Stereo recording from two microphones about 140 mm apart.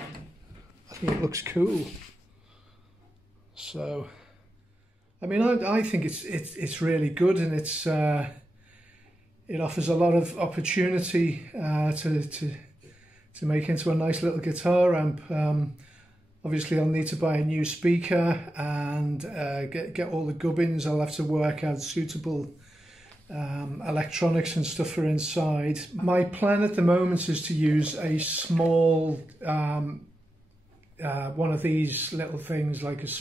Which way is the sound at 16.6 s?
5° right (ahead or behind).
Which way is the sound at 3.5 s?
5° right (ahead or behind).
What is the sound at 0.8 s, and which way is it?
Speech, 25° right (ahead or behind).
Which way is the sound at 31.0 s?
15° right (ahead or behind).